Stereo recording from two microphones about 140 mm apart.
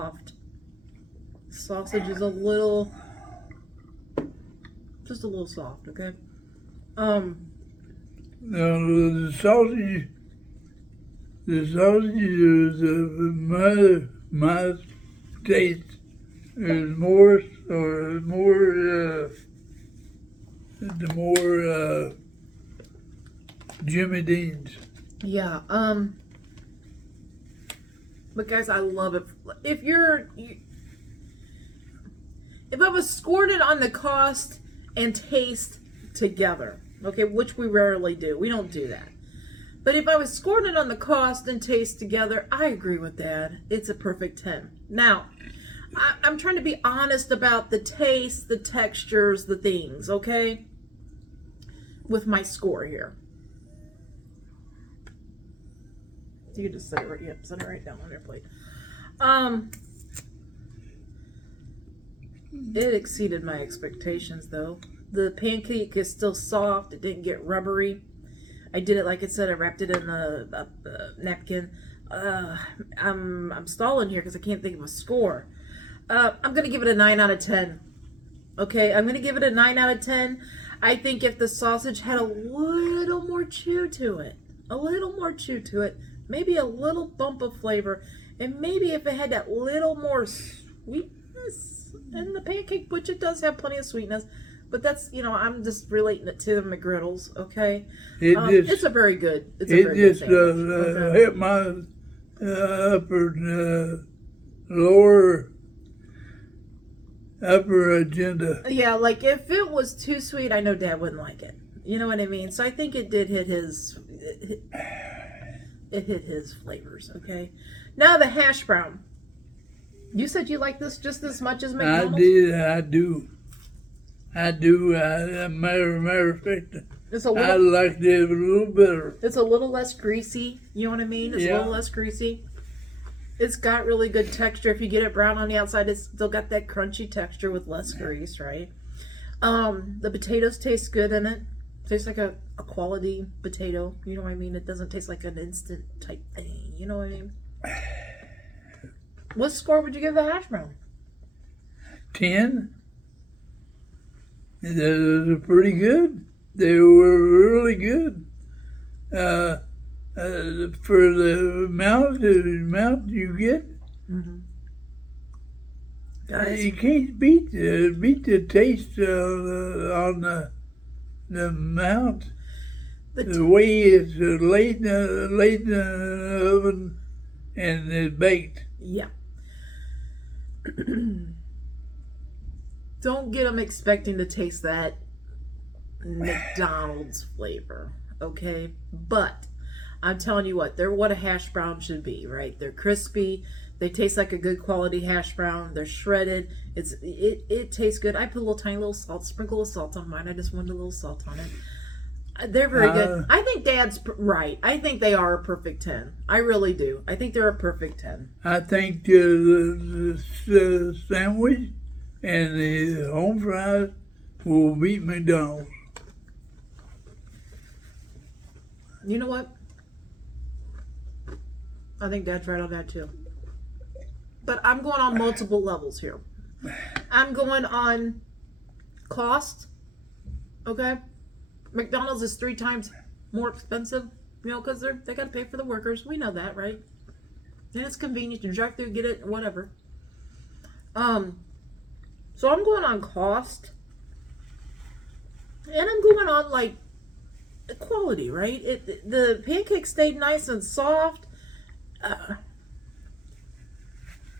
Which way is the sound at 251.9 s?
30° right (ahead or behind).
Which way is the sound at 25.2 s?
30° right (ahead or behind).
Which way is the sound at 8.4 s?
5° left (ahead or behind).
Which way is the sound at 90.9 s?
30° right (ahead or behind).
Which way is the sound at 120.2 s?
25° right (ahead or behind).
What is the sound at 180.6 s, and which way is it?
Speech, 25° right (ahead or behind).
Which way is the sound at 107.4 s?
Centre (ahead or behind).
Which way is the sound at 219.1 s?
25° right (ahead or behind).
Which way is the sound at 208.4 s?
Centre (ahead or behind).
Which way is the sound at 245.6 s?
25° right (ahead or behind).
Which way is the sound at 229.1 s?
30° right (ahead or behind).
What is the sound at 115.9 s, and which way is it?
Speech, 30° right (ahead or behind).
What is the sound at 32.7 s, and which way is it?
A woman's voice, 25° right (ahead or behind).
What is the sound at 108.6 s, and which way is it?
A woman's voice, 25° right (ahead or behind).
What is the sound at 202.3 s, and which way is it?
Speech, 30° right (ahead or behind).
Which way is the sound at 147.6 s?
5° left (ahead or behind).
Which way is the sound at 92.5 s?
25° right (ahead or behind).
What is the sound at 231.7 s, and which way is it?
Speech, 30° right (ahead or behind).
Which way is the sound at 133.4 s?
30° right (ahead or behind).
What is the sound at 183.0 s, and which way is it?
Speech, 30° right (ahead or behind).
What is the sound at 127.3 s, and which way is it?
Mantra, 5° left (ahead or behind).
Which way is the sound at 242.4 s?
25° right (ahead or behind).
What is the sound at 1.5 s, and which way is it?
A woman's voice, 25° right (ahead or behind).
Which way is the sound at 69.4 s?
30° right (ahead or behind).